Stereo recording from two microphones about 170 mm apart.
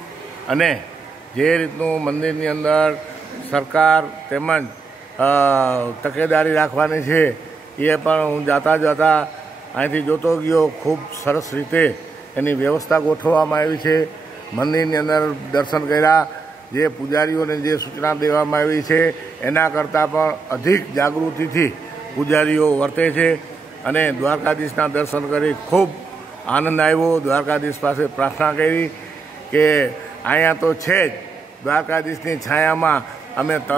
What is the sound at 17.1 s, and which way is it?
A man's voice, 20° left (ahead or behind).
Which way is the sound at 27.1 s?
15° left (ahead or behind).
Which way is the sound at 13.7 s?
25° left (ahead or behind).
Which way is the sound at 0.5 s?
Centre (ahead or behind).